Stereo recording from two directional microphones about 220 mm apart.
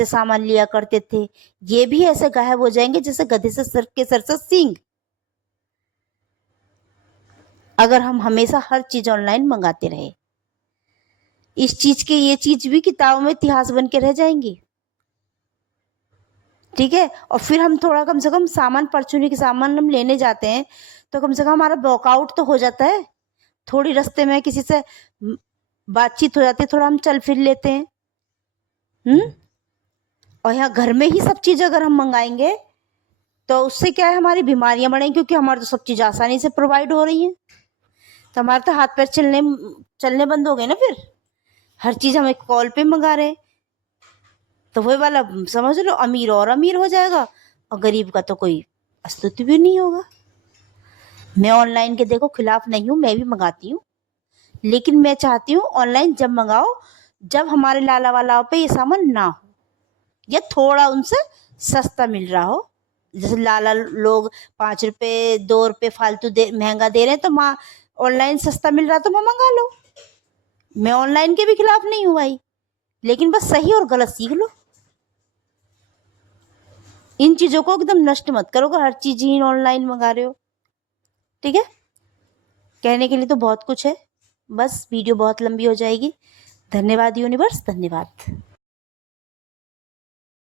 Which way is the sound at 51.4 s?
30° right (ahead or behind).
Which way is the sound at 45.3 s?
35° right (ahead or behind).